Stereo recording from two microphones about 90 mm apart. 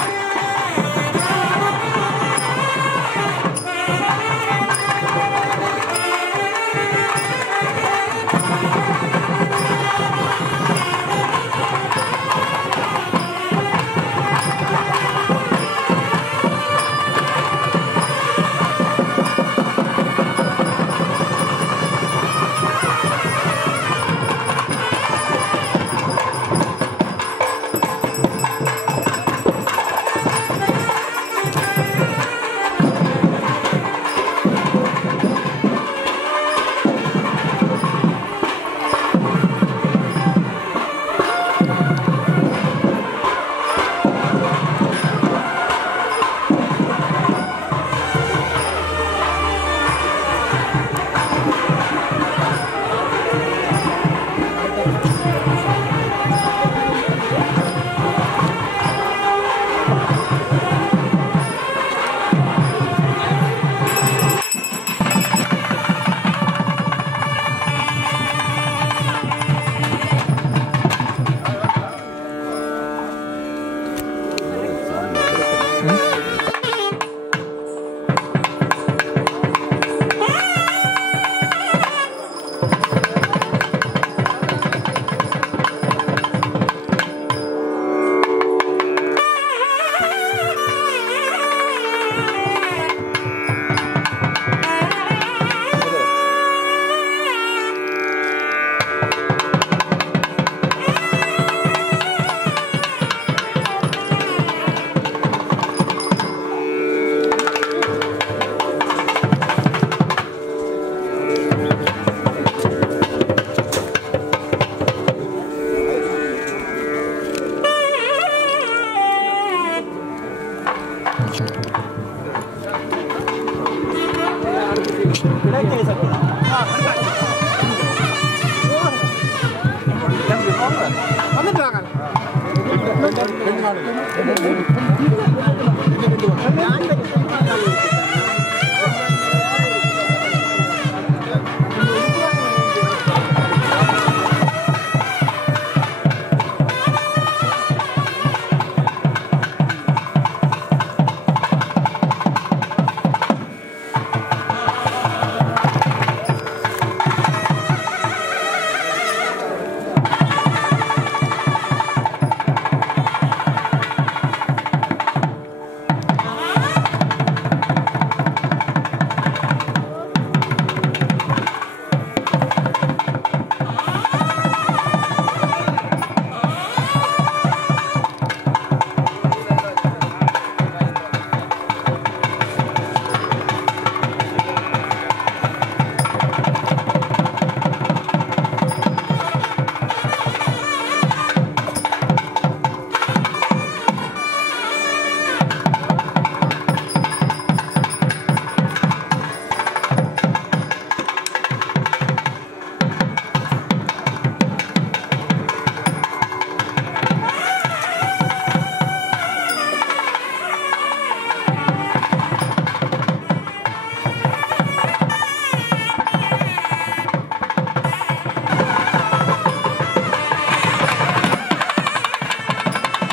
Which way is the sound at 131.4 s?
50° left (ahead or behind).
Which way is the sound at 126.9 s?
50° right (ahead or behind).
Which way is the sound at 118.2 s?
55° left (ahead or behind).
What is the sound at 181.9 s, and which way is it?
Music, 45° left (ahead or behind).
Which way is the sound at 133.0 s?
70° right (ahead or behind).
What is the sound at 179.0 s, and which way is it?
Music, 30° left (ahead or behind).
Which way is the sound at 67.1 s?
25° left (ahead or behind).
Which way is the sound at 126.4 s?
35° right (ahead or behind).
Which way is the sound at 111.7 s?
45° left (ahead or behind).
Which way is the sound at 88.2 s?
20° right (ahead or behind).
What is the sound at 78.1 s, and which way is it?
Music, 20° right (ahead or behind).